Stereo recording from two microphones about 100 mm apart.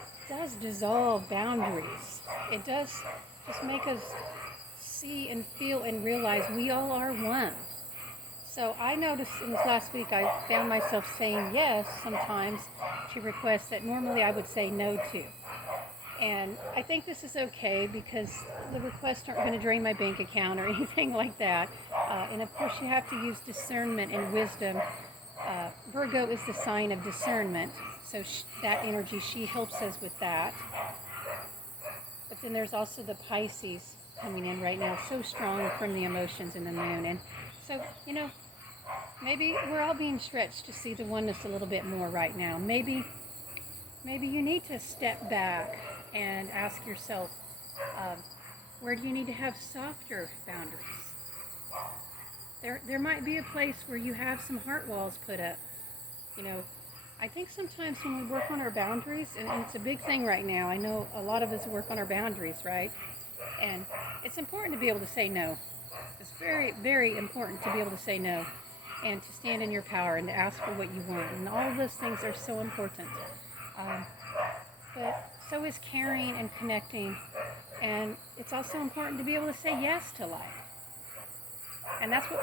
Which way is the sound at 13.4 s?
50° right (ahead or behind).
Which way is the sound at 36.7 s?
40° right (ahead or behind).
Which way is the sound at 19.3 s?
45° right (ahead or behind).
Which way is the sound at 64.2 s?
55° right (ahead or behind).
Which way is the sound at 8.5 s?
50° right (ahead or behind).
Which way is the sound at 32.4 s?
50° right (ahead or behind).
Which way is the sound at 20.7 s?
55° right (ahead or behind).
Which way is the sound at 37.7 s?
55° right (ahead or behind).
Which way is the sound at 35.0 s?
60° right (ahead or behind).